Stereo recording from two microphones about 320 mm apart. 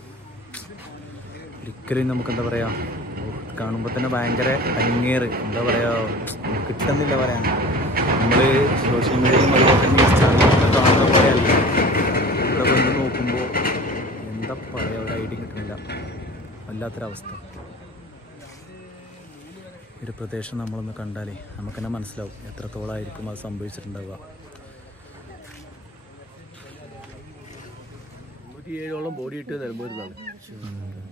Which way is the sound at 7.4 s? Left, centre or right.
Right.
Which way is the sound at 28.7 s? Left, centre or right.
Centre.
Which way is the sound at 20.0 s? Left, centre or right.
Centre.